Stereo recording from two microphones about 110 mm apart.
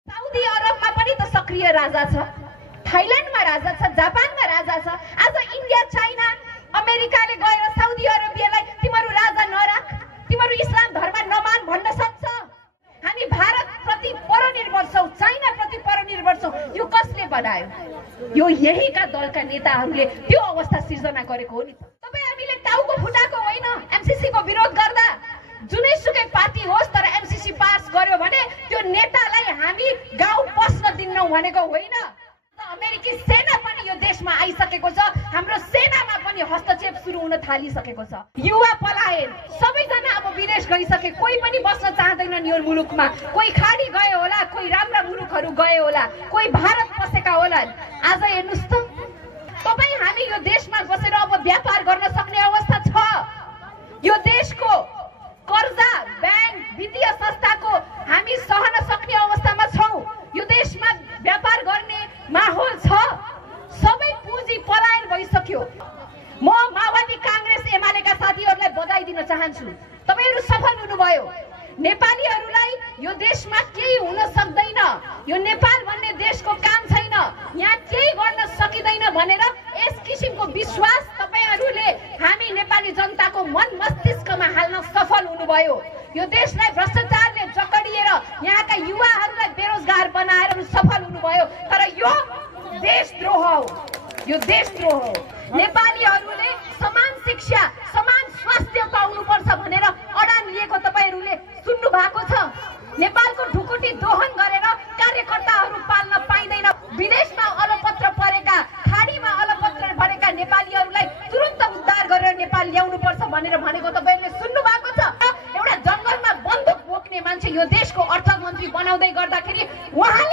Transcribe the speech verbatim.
Saudi अरबमा पनि त सक्रिय राजा छ, थाइल्यान्डमा राजा छ, जापानमा राजा छ। आज इन्डिया, चाइना, अमेरिकाले गएर साउदी अरबियालाई तिम्रो राजा नराख, तिम्रो इस्लाम धर्म नमान भन्न सक्छ। हामी भारत प्रति परनिर्भर छौं, चाइना प्रति परनिर्भर छौं। यो कसले बनायो? यो यहीका दलका नेताहरूले त्यो अवस्था सिर्जना गरेको हो नि। तपाई हामीले टाउको फुटाको होइन एमसीसी को विरोध गर्दा। जुनैसुकै पार्टी होस् तर एमसीसी पास गर्यो भने त्यो नेतालाई हामी गाउँ पस्न दिन्नौ भनेको होइन। अमेरिकी सेना पनि यो देशमा आइसकेको छ, हाम्रो सेनामा पनि हस्तक्षेप सुरु हुन थालिसकेको छ। युवा पलायन, सबैजना अब विदेश गइसके, कोही पनि बस्न चाहदैनन् यो मुलुकमा। कोही खाडी गए होला, कोही राम्रा मुलुकहरू गए होला, कोही भारत पसेका होला। आज हेर्नुस् त, तपाई हामी यो देशमा बसेर अब व्यापार गर्न सक्ने अवस्था छ। यो देशको कर्जा, बैंक, वित्तीय संस्थाको हामी सहन सक्ने अवस्थामा छौं। यो देशमा व्यापार गर्ने माहौल छ। सबै पुँजी पलायन भइसक्यो। म माओवादी, कांग्रेस, एमालेका साथीहरूलाई बधाई दिन चाहन्छु। तपाईहरु सफल हुनुभयो। नेपालीहरूलाई यो देशमा केही हुन सक्दैन, यो नेपाल भन्ने देशको काम छैन, यहाँ केही गर्न सकिदैन भनेर यस किसिमको विश्वास तपाईहरुले हामी नेपाली जनताको मन मस्तिष्कमा हाल्न सफल हुनुभयो। यो देशलाई भ्रष्टाचारले जकडिएर यहाँका युवाहरूलाई बेरोजगार बनाएर सफल हुनुभयो। तर यो देशद्रोह हो, यो देशद्रोह हो। नेपालीहरूले समान शिक्षा, समान स्वास्थ्य पाउनुपर्छ भनेर अडान लिएको तपाईहरुले सुन्नु भएको छ। नेपालको ढुकुटी दोहन गरेर कार्यकर्ताहरू पाल्न पाइदैन। विदेशमा अलपत्र परेका, खाडीमा अलपत्र परेका नेपालीहरूलाई तुरुन्त उद्धार गरेर नेपाल ल्याउनु पर्छ भनेर भनेको तपाईहरुले सुन्नु भएको छ। एउटा जंगलमा बन्दुक बोक्ने मान्छे यो देशको अर्थमन्त्री बनाउँदै गर्दाखेरि उहाँले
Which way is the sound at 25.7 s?
30° left (ahead or behind).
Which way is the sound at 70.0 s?
35° left (ahead or behind).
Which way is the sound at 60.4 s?
35° left (ahead or behind).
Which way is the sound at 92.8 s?
35° left (ahead or behind).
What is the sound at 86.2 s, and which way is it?
Music, 30° left (ahead or behind).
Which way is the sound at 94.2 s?
35° left (ahead or behind).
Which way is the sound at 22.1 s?
35° left (ahead or behind).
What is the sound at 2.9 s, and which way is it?
A woman's voice, 35° left (ahead or behind).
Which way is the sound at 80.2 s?
35° left (ahead or behind).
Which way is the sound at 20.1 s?
35° left (ahead or behind).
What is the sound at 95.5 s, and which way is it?
Chatter, 35° left (ahead or behind).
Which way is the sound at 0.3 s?
30° left (ahead or behind).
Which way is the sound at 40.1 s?
35° left (ahead or behind).